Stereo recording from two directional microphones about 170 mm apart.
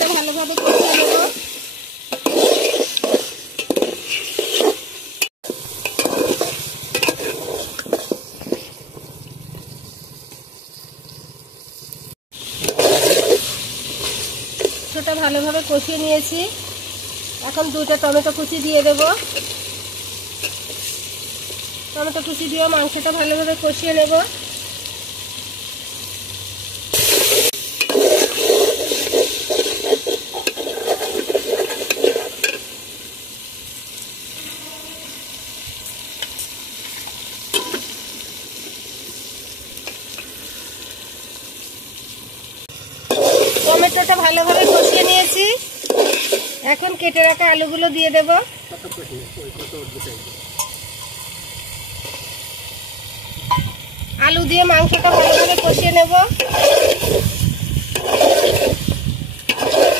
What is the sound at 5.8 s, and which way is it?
Stir, 35° right (ahead or behind).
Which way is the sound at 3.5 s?
15° right (ahead or behind).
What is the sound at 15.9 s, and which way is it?
Speech, 30° right (ahead or behind).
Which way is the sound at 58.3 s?
40° right (ahead or behind).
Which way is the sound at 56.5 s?
30° right (ahead or behind).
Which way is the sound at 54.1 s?
65° right (ahead or behind).